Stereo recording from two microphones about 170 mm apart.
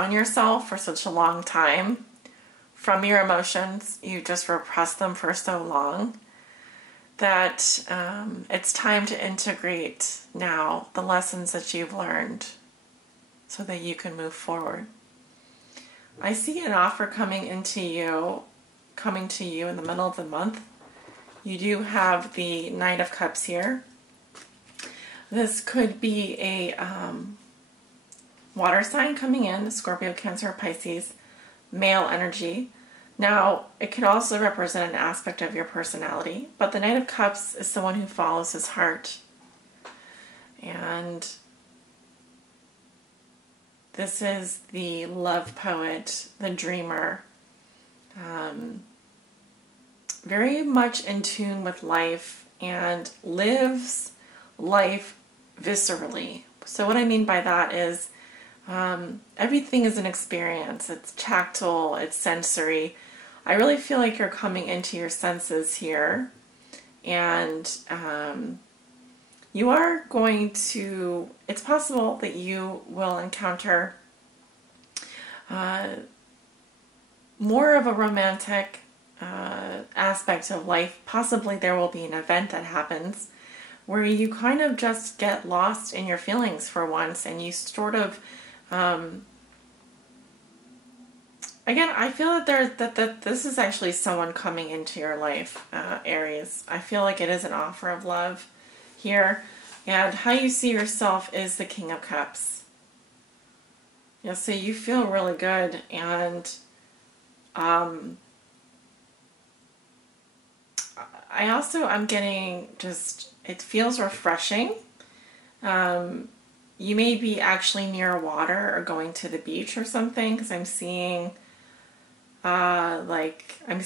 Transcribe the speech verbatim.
on yourself for such a long time from your emotions. You just repress them for so long that um, it's time to integrate now the lessons that you've learned so that you can move forward. I see an offer coming into you, coming to you in the middle of the month. You do have the Knight of Cups here. This could be a um, water sign coming in, Scorpio, Cancer, Pisces, male energy. Now, it can also represent an aspect of your personality, but the Knight of Cups is someone who follows his heart. And this is the love poet, the dreamer, um, very much in tune with life and lives life viscerally. So what I mean by that is um, everything is an experience. It's tactile, it's sensory. I really feel like you're coming into your senses here, and um, you are going to, it's possible that you will encounter uh, more of a romantic uh, aspect of life. Possibly there will be an event that happens where you kind of just get lost in your feelings for once, and you sort of, um, again, I feel that there that, that this is actually someone coming into your life, uh, Aries. I feel like it is an offer of love here, and how you see yourself is the King of Cups. Yeah, so you feel really good, and um, I also, I'm getting just, it feels refreshing. Um, you may be actually near water or going to the beach or something, because I'm seeing uh, like, I'm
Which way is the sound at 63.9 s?
15° left (ahead or behind).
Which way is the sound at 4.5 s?
20° left (ahead or behind).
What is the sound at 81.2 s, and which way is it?
Speech, 15° left (ahead or behind).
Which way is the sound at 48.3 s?
15° left (ahead or behind).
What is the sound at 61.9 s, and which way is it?
A woman's voice, 15° left (ahead or behind).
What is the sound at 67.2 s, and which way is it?
Speech, 15° left (ahead or behind).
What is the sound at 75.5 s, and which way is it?
Speech, 15° left (ahead or behind).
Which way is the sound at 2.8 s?
15° left (ahead or behind).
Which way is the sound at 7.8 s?
15° left (ahead or behind).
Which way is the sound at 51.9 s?
5° left (ahead or behind).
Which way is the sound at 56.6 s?
15° left (ahead or behind).